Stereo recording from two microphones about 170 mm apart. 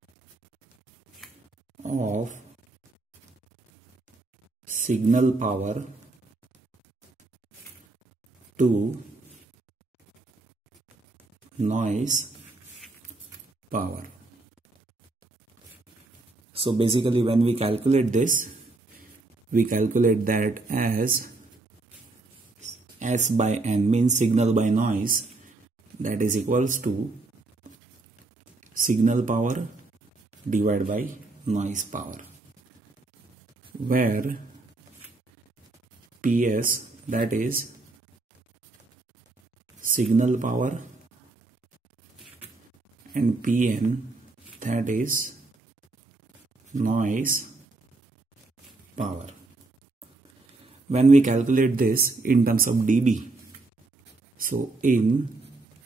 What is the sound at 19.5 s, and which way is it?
Speech, 55° right (ahead or behind).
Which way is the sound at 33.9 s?
55° right (ahead or behind).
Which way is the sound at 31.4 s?
45° right (ahead or behind).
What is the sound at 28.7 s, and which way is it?
Speech, 50° right (ahead or behind).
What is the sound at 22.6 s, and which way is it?
Speech, 45° right (ahead or behind).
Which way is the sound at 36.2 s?
50° right (ahead or behind).